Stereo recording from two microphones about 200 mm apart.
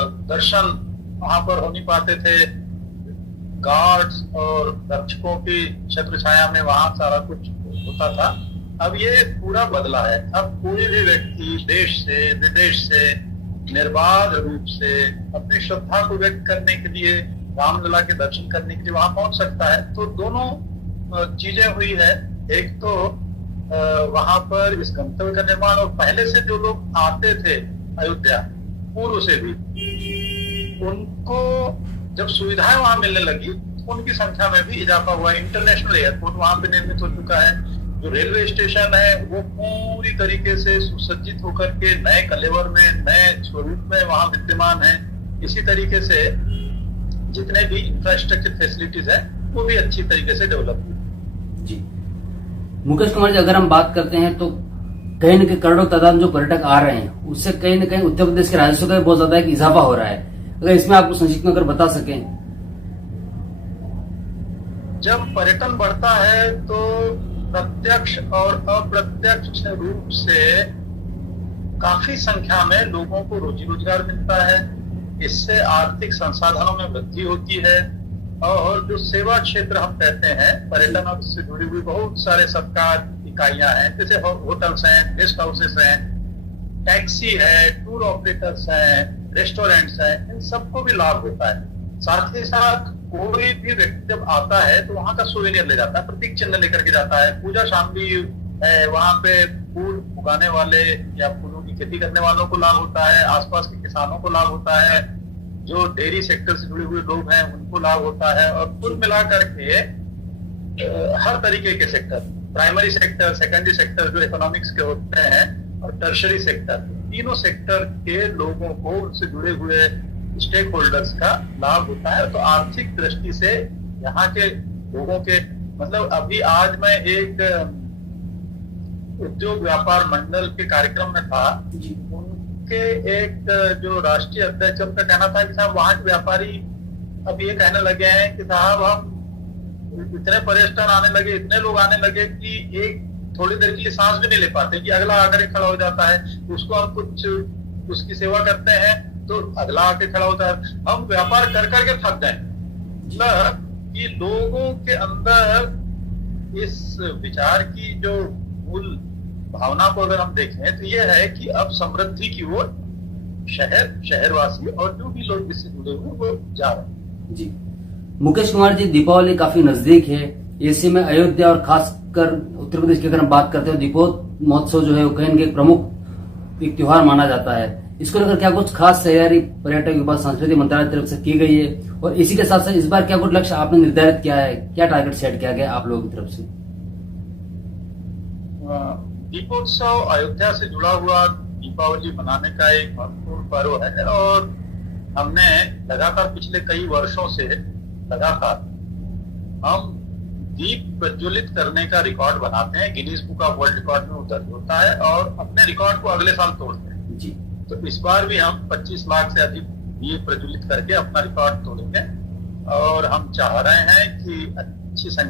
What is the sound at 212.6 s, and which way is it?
A man's voice, 30° left (ahead or behind).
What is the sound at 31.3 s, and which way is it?
A man's voice, 30° left (ahead or behind).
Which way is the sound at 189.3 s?
35° left (ahead or behind).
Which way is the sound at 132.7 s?
30° left (ahead or behind).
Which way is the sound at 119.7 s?
30° left (ahead or behind).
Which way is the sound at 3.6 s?
30° left (ahead or behind).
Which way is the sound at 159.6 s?
30° left (ahead or behind).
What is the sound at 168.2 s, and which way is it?
A man's voice, 5° right (ahead or behind).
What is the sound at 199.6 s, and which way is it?
A man's voice, 30° left (ahead or behind).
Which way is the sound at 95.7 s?
30° left (ahead or behind).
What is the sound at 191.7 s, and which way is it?
A man's voice, 30° left (ahead or behind).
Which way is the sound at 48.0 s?
30° left (ahead or behind).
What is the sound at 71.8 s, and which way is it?
A man's voice, 30° left (ahead or behind).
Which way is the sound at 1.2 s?
30° left (ahead or behind).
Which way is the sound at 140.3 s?
30° left (ahead or behind).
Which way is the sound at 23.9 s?
30° left (ahead or behind).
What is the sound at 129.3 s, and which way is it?
Speech, 35° left (ahead or behind).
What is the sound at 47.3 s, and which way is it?
A man's voice, 30° left (ahead or behind).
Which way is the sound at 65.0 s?
30° left (ahead or behind).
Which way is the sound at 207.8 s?
30° left (ahead or behind).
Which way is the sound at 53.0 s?
10° right (ahead or behind).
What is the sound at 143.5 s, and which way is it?
A man's voice, 35° left (ahead or behind).